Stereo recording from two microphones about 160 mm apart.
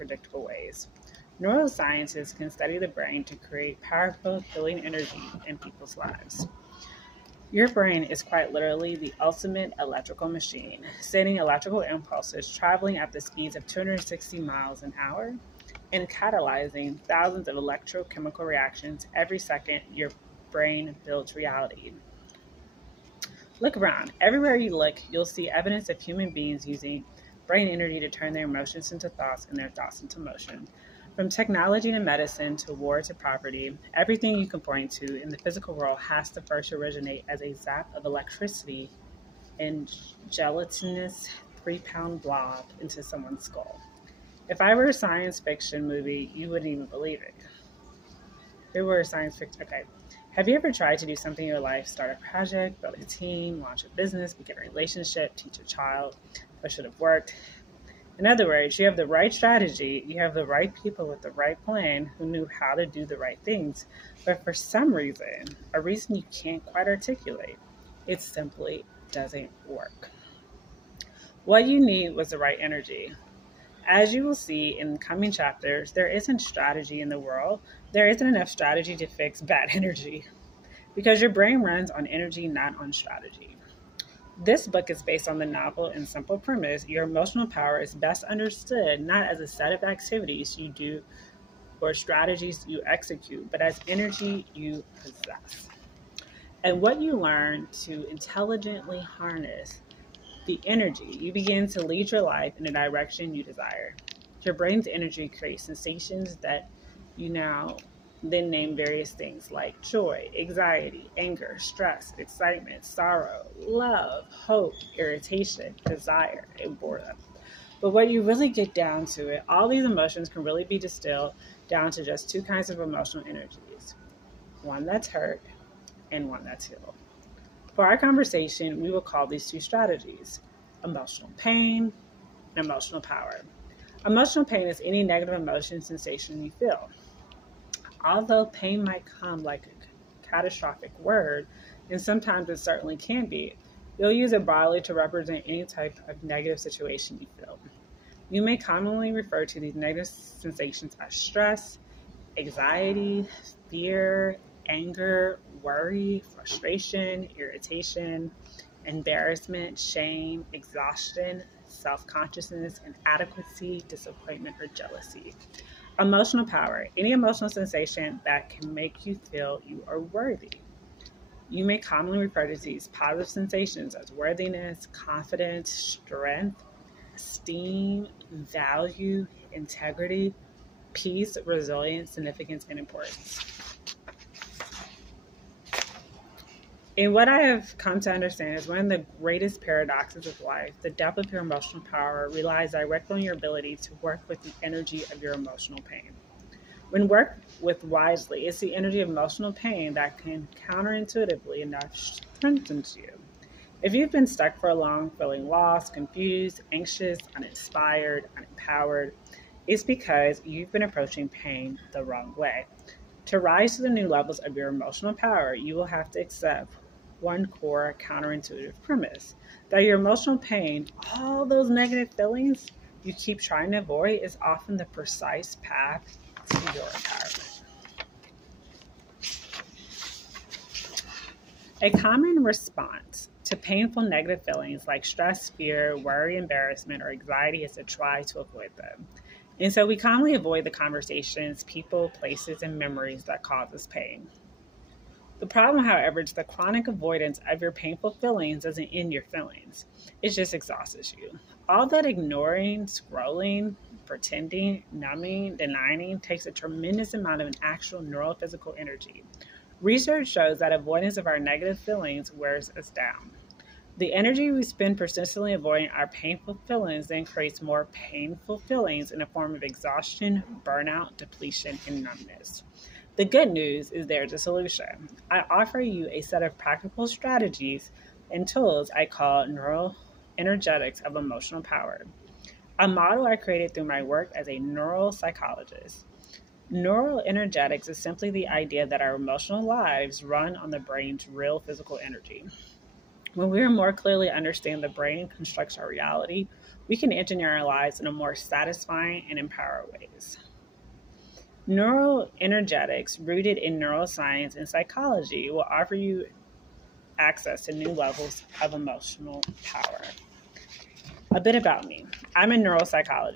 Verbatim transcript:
predictable ways. Neuroscientists can study the brain to create powerful healing energy in people's lives. Your brain is quite literally the ultimate electrical machine, sending electrical impulses traveling at the speeds of two hundred sixty miles an hour and catalyzing thousands of electrochemical reactions every second your brain builds reality. Look around. Everywhere you look, you'll see evidence of human beings using brain energy to turn their emotions into thoughts and their thoughts into motion. From technology to medicine to war to property, everything you can point to in the physical world has to first originate as a zap of electricity and gelatinous three-pound blob into someone's skull. If I were a science fiction movie, you wouldn't even believe it. If it were a science fiction, okay. Have you ever tried to do something in your life, start a project, build a team, launch a business, begin a relationship, teach a child, what should have worked? In other words, you have the right strategy, you have the right people with the right plan who knew how to do the right things, but for some reason, a reason you can't quite articulate, it simply doesn't work. What you need was the right energy. As you will see in coming chapters, there isn't strategy in the world. There isn't enough strategy to fix bad energy because your brain runs on energy, not on strategy. This book is based on the novel and simple premise. Your emotional power is best understood not as a set of activities you do or strategies you execute, but as energy you possess. And what you learn to intelligently harness the energy, you begin to lead your life in a direction you desire. Your brain's energy creates sensations that you now then name various things like joy, anxiety, anger, stress, excitement, sorrow, love, hope, irritation, desire, and boredom. But when you really get down to it, all these emotions can really be distilled down to just two kinds of emotional energies. One that's hurt and one that's healed. For our conversation, we will call these two strategies emotional pain and emotional power. Emotional pain is any negative emotion sensation you feel. Although pain might come like a catastrophic word, and sometimes it certainly can be, you'll use it broadly to represent any type of negative situation you feel. You may commonly refer to these negative sensations as stress, anxiety, fear, anger, worry, frustration, irritation, embarrassment, shame, exhaustion, self-consciousness, inadequacy, disappointment, or jealousy. Emotional power, any emotional sensation that can make you feel you are worthy. You may commonly refer to these positive sensations as worthiness, confidence, strength, esteem, value, integrity, peace, resilience, significance, and importance. And what I have come to understand is one of the greatest paradoxes of life, the depth of your emotional power relies directly on your ability to work with the energy of your emotional pain. When worked with wisely, it's the energy of emotional pain that can counterintuitively enough strengthen you. If you've been stuck for a long, feeling lost, confused, anxious, uninspired, unempowered, it's because you've been approaching pain the wrong way. To rise to the new levels of your emotional power, you will have to accept one core counterintuitive premise, that your emotional pain, all those negative feelings you keep trying to avoid, is often the precise path to your empowerment. A common response to painful negative feelings like stress, fear, worry, embarrassment, or anxiety is to try to avoid them. And so we commonly avoid the conversations, people, places, and memories that cause us pain. The problem, however, is the chronic avoidance of your painful feelings doesn't end your feelings. It just exhausts you. All that ignoring, scrolling, pretending, numbing, denying takes a tremendous amount of an actual neurophysical energy. Research shows that avoidance of our negative feelings wears us down. The energy we spend persistently avoiding our painful feelings then creates more painful feelings in the form of exhaustion, burnout, depletion, and numbness. The good news is there's a solution. I offer you a set of practical strategies and tools I call neuroenergetics of emotional power, a model I created through my work as a neuropsychologist. Neuroenergetics is simply the idea that our emotional lives run on the brain's real physical energy. When we more clearly understand the brain constructs our reality, we can engineer our lives in a more satisfying and empowering ways. Neuroenergetics, rooted in neuroscience and psychology, will offer you access to new levels of emotional power. A bit about me. I'm a neuropsychologist.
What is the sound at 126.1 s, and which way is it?
Speech, 20° left (ahead or behind).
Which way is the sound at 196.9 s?
20° left (ahead or behind).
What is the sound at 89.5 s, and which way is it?
Speech, 25° left (ahead or behind).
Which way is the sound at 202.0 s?
25° left (ahead or behind).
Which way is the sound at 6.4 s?
25° left (ahead or behind).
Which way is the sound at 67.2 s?
20° left (ahead or behind).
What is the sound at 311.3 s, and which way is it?
Speech, 25° left (ahead or behind).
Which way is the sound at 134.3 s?
25° left (ahead or behind).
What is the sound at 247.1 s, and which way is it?
Speech, 25° left (ahead or behind).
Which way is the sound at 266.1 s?
25° left (ahead or behind).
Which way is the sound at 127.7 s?
25° left (ahead or behind).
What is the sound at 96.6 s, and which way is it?
Speech, 25° left (ahead or behind).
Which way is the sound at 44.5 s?
25° left (ahead or behind).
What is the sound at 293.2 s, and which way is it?
Speech, 25° left (ahead or behind).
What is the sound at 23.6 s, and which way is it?
Speech, 20° left (ahead or behind).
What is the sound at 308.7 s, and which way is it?
Speech, 25° left (ahead or behind).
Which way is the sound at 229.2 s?
5° right (ahead or behind).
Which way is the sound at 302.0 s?
25° left (ahead or behind).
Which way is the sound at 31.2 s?
20° left (ahead or behind).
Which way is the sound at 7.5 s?
20° left (ahead or behind).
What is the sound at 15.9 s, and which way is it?
Speech, 20° left (ahead or behind).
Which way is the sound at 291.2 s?
25° left (ahead or behind).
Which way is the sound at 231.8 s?
25° left (ahead or behind).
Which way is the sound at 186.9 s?
20° left (ahead or behind).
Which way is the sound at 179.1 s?
20° left (ahead or behind).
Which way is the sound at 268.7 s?
25° left (ahead or behind).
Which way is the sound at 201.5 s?
20° left (ahead or behind).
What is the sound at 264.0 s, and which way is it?
Speech, 25° left (ahead or behind).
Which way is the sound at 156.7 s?
20° left (ahead or behind).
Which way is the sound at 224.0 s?
15° left (ahead or behind).